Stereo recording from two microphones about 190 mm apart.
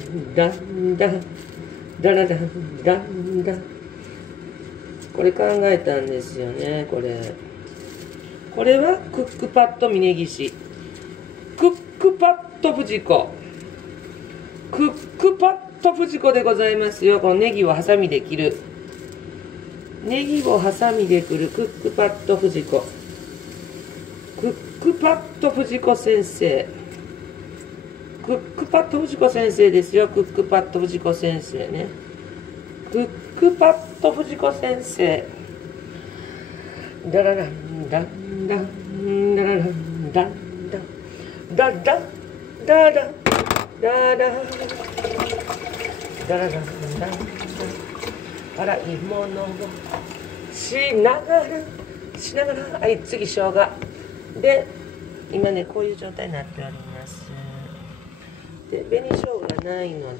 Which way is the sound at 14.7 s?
45° right (ahead or behind).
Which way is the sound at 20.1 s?
45° right (ahead or behind).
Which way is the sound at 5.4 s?
50° right (ahead or behind).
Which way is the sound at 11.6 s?
40° right (ahead or behind).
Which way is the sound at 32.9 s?
40° right (ahead or behind).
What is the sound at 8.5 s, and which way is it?
Speech, 35° right (ahead or behind).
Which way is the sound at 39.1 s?
40° right (ahead or behind).